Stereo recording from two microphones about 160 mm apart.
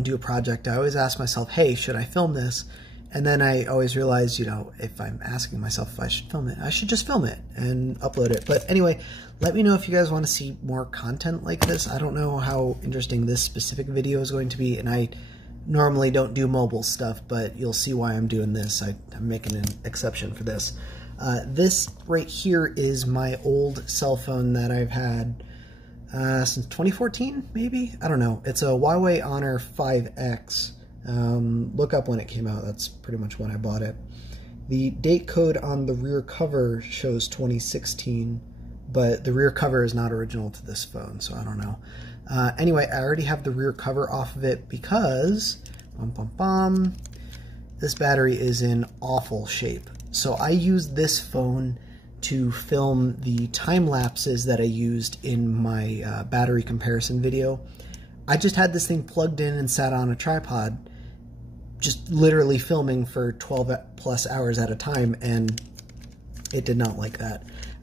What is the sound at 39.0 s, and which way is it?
Speech, 40° right (ahead or behind).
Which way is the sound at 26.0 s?
30° right (ahead or behind).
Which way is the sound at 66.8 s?
40° right (ahead or behind).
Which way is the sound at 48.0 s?
20° right (ahead or behind).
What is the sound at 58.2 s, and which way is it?
Speech, 30° right (ahead or behind).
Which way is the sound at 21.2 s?
30° right (ahead or behind).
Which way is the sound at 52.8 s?
30° right (ahead or behind).